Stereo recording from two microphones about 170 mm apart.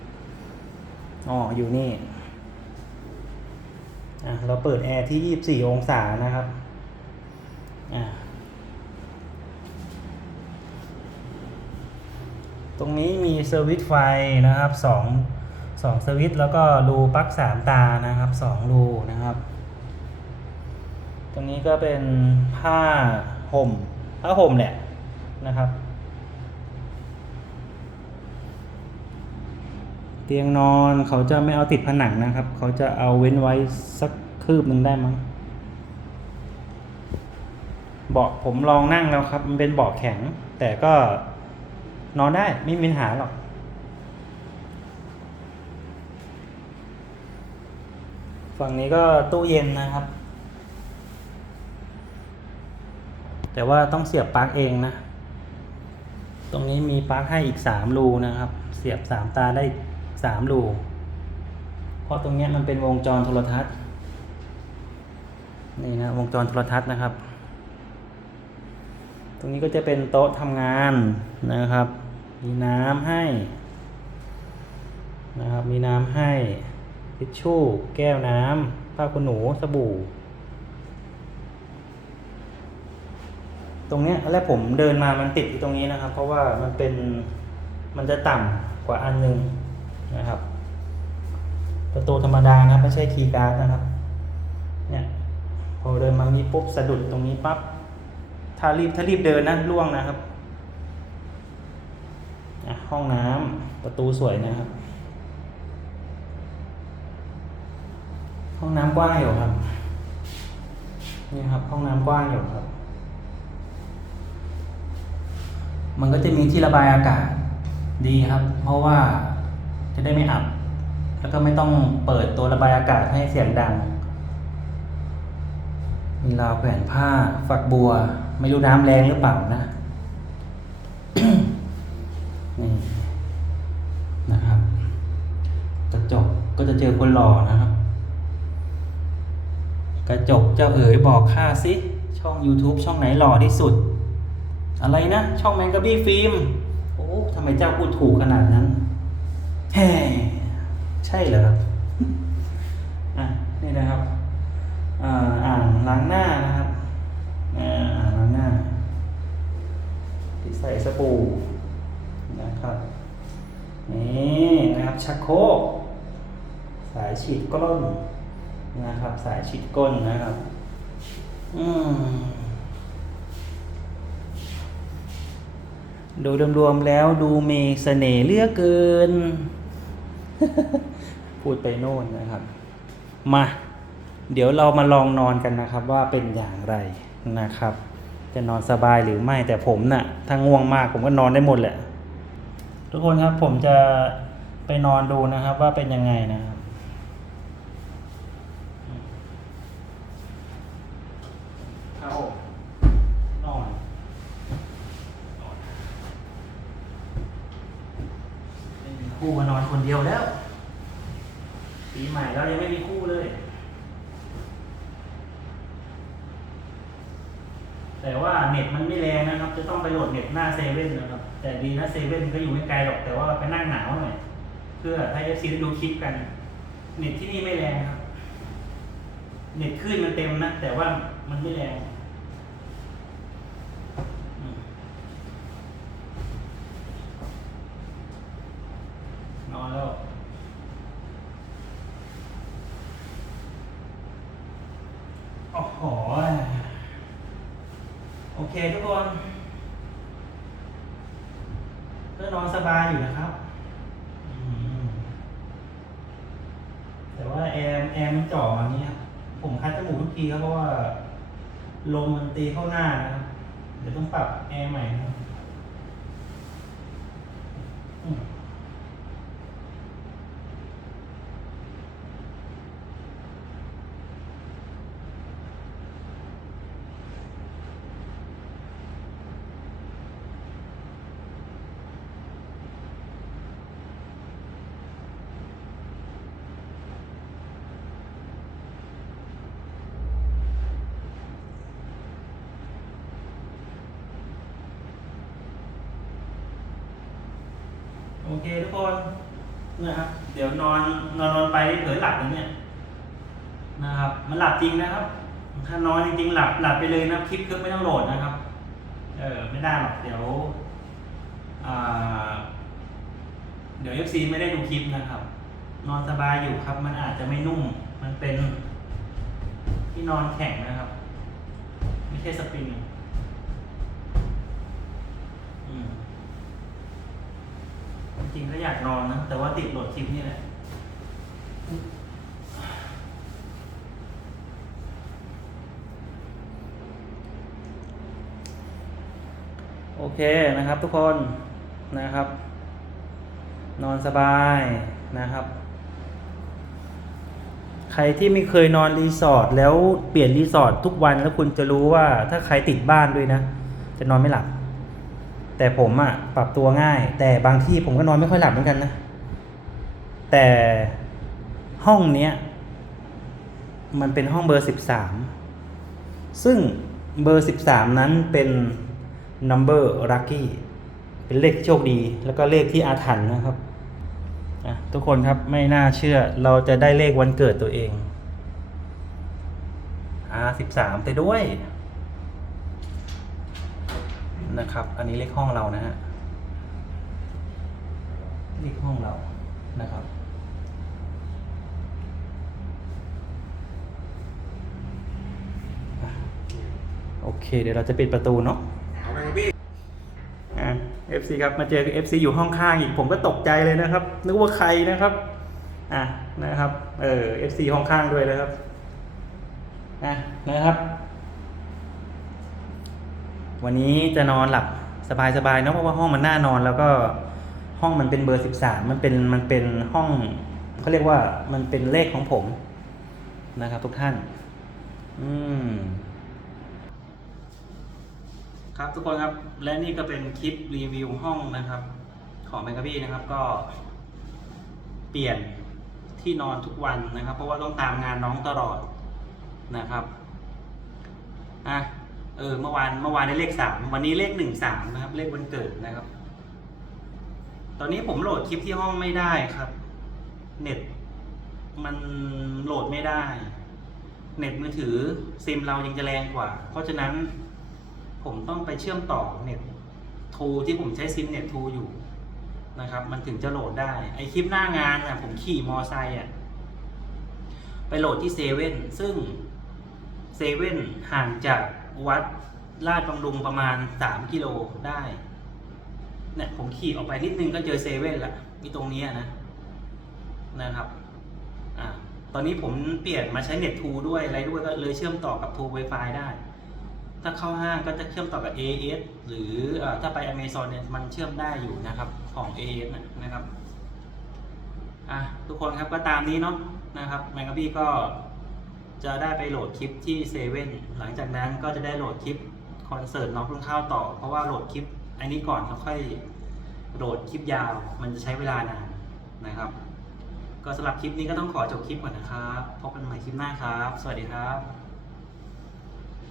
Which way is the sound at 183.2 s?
5° left (ahead or behind).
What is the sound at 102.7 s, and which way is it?
Speech, 15° left (ahead or behind).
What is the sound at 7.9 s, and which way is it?
Speech, 20° left (ahead or behind).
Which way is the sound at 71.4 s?
Centre (ahead or behind).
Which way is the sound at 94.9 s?
15° left (ahead or behind).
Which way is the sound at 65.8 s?
20° left (ahead or behind).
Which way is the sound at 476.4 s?
5° right (ahead or behind).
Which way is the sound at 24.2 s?
5° left (ahead or behind).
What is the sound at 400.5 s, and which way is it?
Speech, 15° left (ahead or behind).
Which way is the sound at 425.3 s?
Centre (ahead or behind).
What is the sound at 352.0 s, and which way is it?
Speech, 10° left (ahead or behind).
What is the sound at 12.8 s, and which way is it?
Speech, 20° left (ahead or behind).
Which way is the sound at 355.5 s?
15° left (ahead or behind).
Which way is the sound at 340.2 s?
10° left (ahead or behind).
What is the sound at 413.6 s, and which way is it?
A man's voice, 15° left (ahead or behind).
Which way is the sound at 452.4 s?
5° right (ahead or behind).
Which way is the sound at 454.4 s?
5° right (ahead or behind).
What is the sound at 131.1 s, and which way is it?
Throat clearing, 25° left (ahead or behind).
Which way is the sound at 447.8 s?
Centre (ahead or behind).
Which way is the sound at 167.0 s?
15° left (ahead or behind).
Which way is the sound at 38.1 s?
5° left (ahead or behind).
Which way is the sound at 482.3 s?
5° right (ahead or behind).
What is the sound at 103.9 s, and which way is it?
Speech, 30° left (ahead or behind).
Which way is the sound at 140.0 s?
55° left (ahead or behind).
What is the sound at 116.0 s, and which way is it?
Speech, 20° left (ahead or behind).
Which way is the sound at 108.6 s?
15° left (ahead or behind).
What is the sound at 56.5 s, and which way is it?
Speech, 20° left (ahead or behind).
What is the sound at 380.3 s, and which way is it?
Speech, 10° left (ahead or behind).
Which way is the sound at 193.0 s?
25° right (ahead or behind).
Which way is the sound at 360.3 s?
15° left (ahead or behind).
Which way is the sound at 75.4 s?
10° left (ahead or behind).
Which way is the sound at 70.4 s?
10° left (ahead or behind).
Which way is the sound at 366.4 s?
20° left (ahead or behind).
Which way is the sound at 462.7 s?
Centre (ahead or behind).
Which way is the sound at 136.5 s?
20° left (ahead or behind).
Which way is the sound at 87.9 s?
10° left (ahead or behind).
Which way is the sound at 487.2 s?
5° right (ahead or behind).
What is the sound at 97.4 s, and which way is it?
A man's voice, 5° left (ahead or behind).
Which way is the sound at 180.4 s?
25° left (ahead or behind).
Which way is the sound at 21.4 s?
10° left (ahead or behind).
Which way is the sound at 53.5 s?
15° left (ahead or behind).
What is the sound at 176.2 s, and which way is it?
Speech, 10° left (ahead or behind).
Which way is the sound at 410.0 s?
25° left (ahead or behind).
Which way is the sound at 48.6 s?
15° left (ahead or behind).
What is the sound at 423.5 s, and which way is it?
A man's voice, 5° left (ahead or behind).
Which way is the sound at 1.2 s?
15° left (ahead or behind).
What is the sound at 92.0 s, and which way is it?
Speech, 30° left (ahead or behind).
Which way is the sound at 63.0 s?
35° left (ahead or behind).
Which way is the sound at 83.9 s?
20° left (ahead or behind).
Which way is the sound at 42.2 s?
5° left (ahead or behind).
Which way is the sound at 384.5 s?
10° left (ahead or behind).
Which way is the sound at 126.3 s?
15° left (ahead or behind).